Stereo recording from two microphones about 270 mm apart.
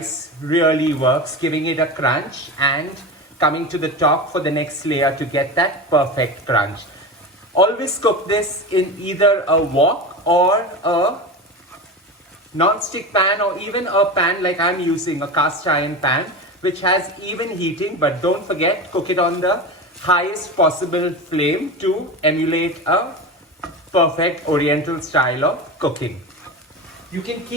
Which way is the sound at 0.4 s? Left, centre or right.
Centre.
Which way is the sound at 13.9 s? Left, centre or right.
Centre.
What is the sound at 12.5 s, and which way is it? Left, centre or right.
A man's voice, centre.